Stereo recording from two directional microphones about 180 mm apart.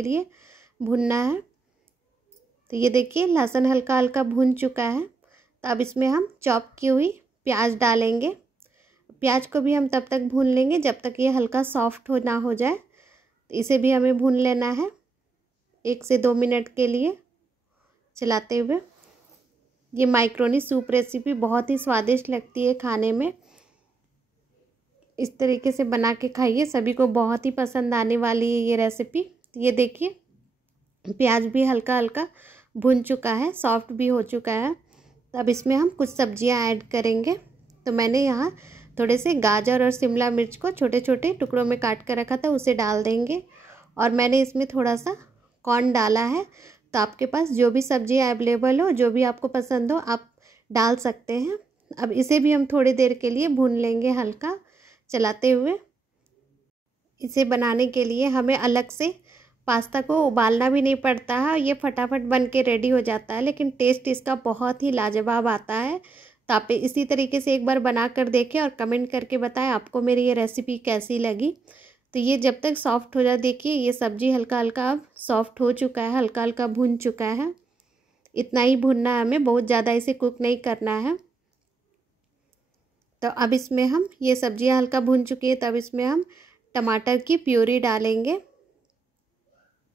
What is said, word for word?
लिए भुनना है। तो ये देखिए लहसुन हल्का हल्का भुन चुका है। तो अब इसमें हम चॉप की हुई प्याज डालेंगे। प्याज को भी हम तब तक भून लेंगे जब तक ये हल्का सॉफ्ट हो ना हो जाए। तो इसे भी हमें भून लेना है एक से दो मिनट के लिए चलाते हुए। ये माइक्रोनी सूप रेसिपी बहुत ही स्वादिष्ट लगती है खाने में। इस तरीके से बना के खाइए, सभी को बहुत ही पसंद आने वाली है ये रेसिपी। तो ये देखिए प्याज भी हल्का हल्का भुन चुका है, सॉफ्ट भी हो चुका है। तो अब इसमें हम कुछ सब्जियां ऐड करेंगे। तो मैंने यहाँ थोड़े से गाजर और शिमला मिर्च को छोटे छोटे टुकड़ों में काट कर रखा था, उसे डाल देंगे। और मैंने इसमें थोड़ा सा कॉर्न डाला है। तो आपके पास जो भी सब्जियां अवेलेबल हो, जो भी आपको पसंद हो, आप डाल सकते हैं। अब इसे भी हम थोड़ी देर के लिए भून लेंगे हल्का चलाते हुए। इसे बनाने के लिए हमें अलग से पास्ता को उबालना भी नहीं पड़ता है, ये फटाफट बन के रेडी हो जाता है, लेकिन टेस्ट इसका बहुत ही लाजवाब आता है। तो आप इसी तरीके से एक बार बना कर देखें और कमेंट करके बताएं आपको मेरी ये रेसिपी कैसी लगी। तो ये जब तक सॉफ्ट हो जाए, देखिए ये सब्ज़ी हल्का हल्का अब सॉफ्ट हो चुका है, हल्का हल्का भुन चुका है। इतना ही भुनना है हमें, बहुत ज़्यादा इसे कुक नहीं करना है। तो अब इसमें हम ये सब्जियां हल्का भुन चुकी है, तब इसमें हम टमाटर की प्यूरी डालेंगे।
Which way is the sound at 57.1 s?
15° right (ahead or behind).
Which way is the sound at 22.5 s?
15° right (ahead or behind).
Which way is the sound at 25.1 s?
15° right (ahead or behind).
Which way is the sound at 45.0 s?
15° right (ahead or behind).